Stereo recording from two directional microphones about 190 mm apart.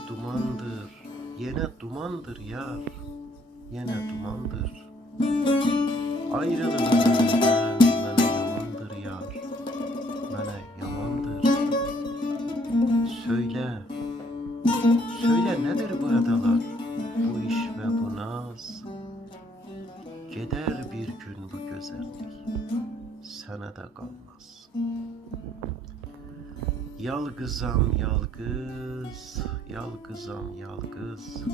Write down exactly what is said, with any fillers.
dumandır, yine dumandır yar, yine dumandır. Ayrılığın özünden mene yamandır yar, mene yamandır. Söyle, söyle nedir bu edalar, bu iş ve bu naz? Gider bir gün bu güzellik, sana da kalmaz. Yalgızam yalgız, yalgızam yalgız.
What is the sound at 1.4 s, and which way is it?
Speech, centre (ahead or behind).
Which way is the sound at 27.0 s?
Centre (ahead or behind).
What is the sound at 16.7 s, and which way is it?
Music, 25° left (ahead or behind).